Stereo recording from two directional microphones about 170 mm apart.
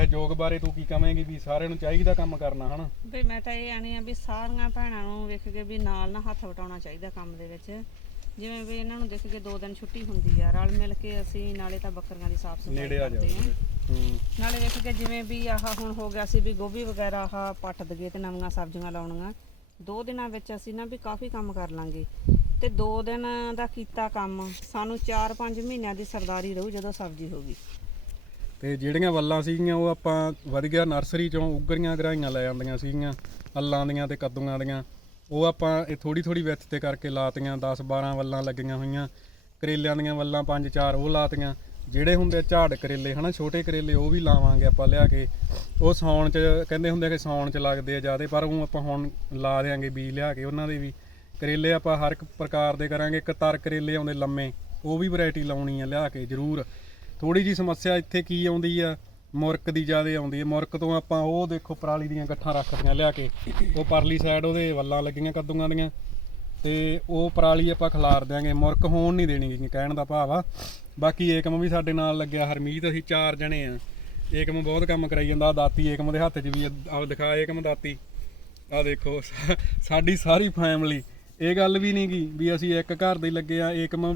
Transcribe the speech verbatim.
ਯੋਗ ਬਾਰੇ ਤੂੰ ਕੀ ਕਹੇਂਗੀ ਵੀ ਸਾਰਿਆਂ ਨੂੰ ਚਾਹੀਦਾ ਕੰਮ ਕਰਨਾ ਹਨਾ? ਵੀ ਮੈਂ ਤਾਂ ਇਹ ਆਣੀ ਆ ਵੀ ਸਾਰੀਆਂ ਭੈਣਾਂ ਨੂੰ ਵੇਖ ਕੇ ਵੀ ਨਾਲ ਨਾ ਹੱਥ ਵਟਾਉਣਾ ਚਾਹੀਦਾ ਕੰਮ ਦੇ ਵਿੱਚ। ਜਿਵੇਂ ਵੀ ਇਹਨਾਂ ਨੂੰ ਦੇਖ ਕੇ ਦੋ ਦਿਨ ਛੁੱਟੀ ਹੁੰਦੀ ਆ, ਰਲ ਮਿਲ ਕੇ ਅਸੀਂ ਨਾਲੇ ਤਾਂ ਬੱਕਰੀਆਂ ਦੀ ਸਾਫ਼ ਸਫਾਈ ਕਰਦੇ ਆ, ਨਾਲੇ ਵੇਖ ਕੇ ਜਿਵੇਂ ਵੀ ਆਹ ਹੁਣ ਹੋ ਗਿਆ ਸੀ ਵੀ ਗੋਭੀ ਵਗੈਰਾ ਆਹ ਪੱਟ ਦਈਏ ਤੇ ਨਵੀਆਂ ਸਬਜ਼ੀਆਂ ਲਾਉਣੀਆਂ। ਦੋ ਦਿਨਾਂ ਵਿੱਚ ਅਸੀਂ ਨਾ ਵੀ ਕਾਫੀ ਕੰਮ ਕਰ ਲਾਂਗੇ ਤੇ ਦੋ ਦਿਨ ਦਾ ਕੀਤਾ ਕੰਮ ਸਾਨੂੰ ਚਾਰ ਪੰਜ ਮਹੀਨਿਆਂ ਦੀ ਸਰਦਾਰੀ ਰਹੂ ਜਦੋਂ ਸਬਜ਼ੀ ਹੋ ਗਈ। ਤੇ ਜਿਹੜੀਆਂ ਵੱਲਾਂ ਸੀਗੀਆਂ ਉਹ ਆਪਾਂ ਵਧੀਆ ਨਰਸਰੀ ਚੋਂ ਉਗਰੀਆਂ ਗਰਾਈਆਂ ਲੈ ਜਾਂਦੀਆਂ ਸੀਗੀਆਂ ਅੱਲਾਂ ਦੀਆਂ ਤੇ ਕੱਦੂਆਂ ਦੀਆਂ, ਉਹ ਆਪਾਂ ਇਹ ਥੋੜੀ ਥੋੜੀ ਵਿੱਚ ਤੇ ਕਰਕੇ ਲਾਤੀਆਂ। ਦਸ ਬਾਰਾਂ ਵੱਲਾਂ ਲੱਗੀਆਂ ਹੋਈਆਂ। ਕਰੇਲਿਆਂ ਦੀਆਂ ਵੱਲਾਂ ਪੰਜ ਚਾਰ ਉਹ ਲਾਤੀਆਂ। ਜਿਹੜੇ ਹੁੰਦੇ ਝਾੜ ਕਰੇਲੇ ਹਨਾ ਛੋਟੇ ਕਰੇਲੇ ਉਹ ਵੀ ਲਾਵਾਂਗੇ ਆਪਾਂ ਲਿਆ ਕੇ। ਉਹ ਸਾਉਣ 'ਚ ਕਹਿੰਦੇ ਹੁੰਦੇ ਕਿ ਸਾਉਣ 'ਚ ਲੱਗਦੇ ਆ ਜ਼ਿਆਦਾ, ਪਰ ਉਹ ਆਪਾਂ ਹੁਣ ਲਾ ਦਿਆਂਗੇ ਬੀਜ ਲਿਆ ਕੇ ਉਹਨਾਂ ਦੇ ਵੀ। ਕਰੇਲੇ ਆਪਾਂ ਹਰ ਇੱਕ ਪ੍ਰਕਾਰ ਦੇ ਕਰਾਂਗੇ। ਇੱਕ ਤਰ ਕਰੇਲੇ ਆਉਂਦੇ ਲੰਮੇ, ਉਹ ਵੀ ਵੈਰਾਈਟੀ ਲਾਉਣੀ ਆ ਲਿਆ ਕੇ ਜ਼ਰੂਰ। ਥੋੜੀ ਜੀ ਸਮੱਸਿਆ ਇੱਥੇ ਕੀ ਆਉਂਦੀ ਆ, ਮੁਰਕ ਦੀ ਜ਼ਿਆਦਾ ਆਉਂਦੀ ਹੈ। ਮੁਰਕ ਤੋਂ ਆਪਾਂ ਉਹ ਦੇਖੋ ਪਰਾਲੀ ਦੀਆਂ ਗੱਠਾਂ ਰੱਖਦੀਆਂ ਲਿਆ ਕੇ, ਉਹ ਪਰਲੀ ਸਾਈਡ ਉਹਦੇ ਵੱਲਾਂ ਲੱਗੀਆਂ ਕੱਦੂਆਂ ਦੀਆਂ, ਤੇ ਉਹ ਪਰਾਲੀ ਆਪਾਂ ਖਿਲਾਰ ਦਿਆਂਗੇ। ਮੁਰਕ ਹੋਣ ਨਹੀਂ ਦੇਣੀ ਕਹਿਣ ਦਾ ਭਾਵ ਆ। ਬਾਕੀ ਏਕਮ ਵੀ ਸਾਡੇ ਨਾਲ ਲੱਗਿਆ, ਹਰਮੀਤ, ਅਸੀਂ ਚਾਰ ਜਣੇ ਆ। ਏਕਮ ਬਹੁਤ ਕੰਮ ਕਰਾਈ ਜਾਂਦਾ। ਦਾਤੀ ਏਕਮ ਦੇ ਹੱਥ 'ਚ ਵੀ ਆ, ਦਿਖਾ ਏਕਮ ਦਾਤੀ ਆ ਦੇਖੋ। ਸਾਡੀ ਸਾਰੀ ਫੈਮਿਲੀ, ਇਹ ਗੱਲ ਵੀ ਨਹੀਂ ਗੀ ਵੀ ਅਸੀਂ ਇੱਕ ਘਰ ਦੇ ਲੱਗੇ ਆ। ਏਕਮ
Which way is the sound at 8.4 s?
35° left (ahead or behind).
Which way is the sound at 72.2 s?
45° left (ahead or behind).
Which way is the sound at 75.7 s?
20° left (ahead or behind).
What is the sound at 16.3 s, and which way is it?
Speech, 40° left (ahead or behind).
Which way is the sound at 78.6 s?
70° left (ahead or behind).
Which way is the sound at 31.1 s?
Centre (ahead or behind).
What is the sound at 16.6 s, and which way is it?
Speech, 20° left (ahead or behind).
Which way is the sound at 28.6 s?
5° left (ahead or behind).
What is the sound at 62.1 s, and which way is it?
Speech, 20° left (ahead or behind).